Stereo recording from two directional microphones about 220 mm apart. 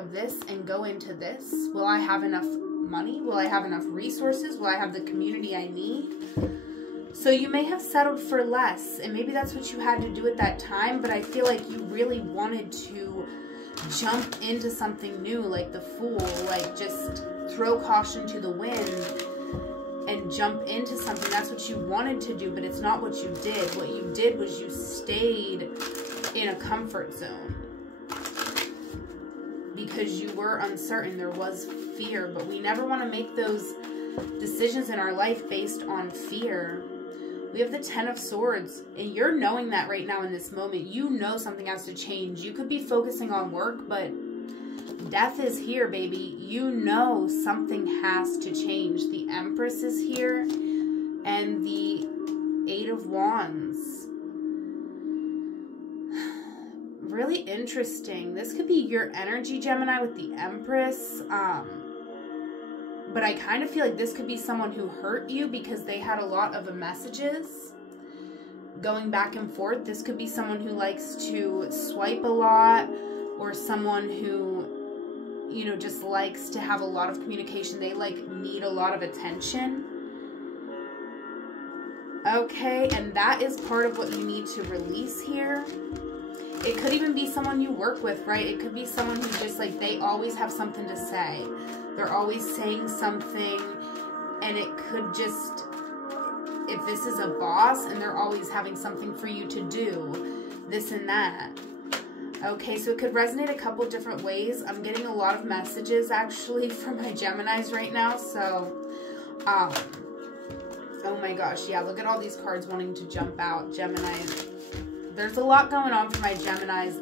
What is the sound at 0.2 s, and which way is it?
A woman's voice, 15° right (ahead or behind).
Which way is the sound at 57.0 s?
15° right (ahead or behind).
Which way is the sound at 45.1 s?
15° right (ahead or behind).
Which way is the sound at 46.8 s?
15° right (ahead or behind).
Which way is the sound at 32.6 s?
15° right (ahead or behind).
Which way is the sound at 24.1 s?
15° right (ahead or behind).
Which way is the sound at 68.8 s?
15° right (ahead or behind).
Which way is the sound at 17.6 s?
15° right (ahead or behind).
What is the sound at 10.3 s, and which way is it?
A woman's voice, 15° right (ahead or behind).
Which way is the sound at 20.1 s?
15° right (ahead or behind).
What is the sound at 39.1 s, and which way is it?
A woman's voice, 15° right (ahead or behind).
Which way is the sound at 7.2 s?
15° right (ahead or behind).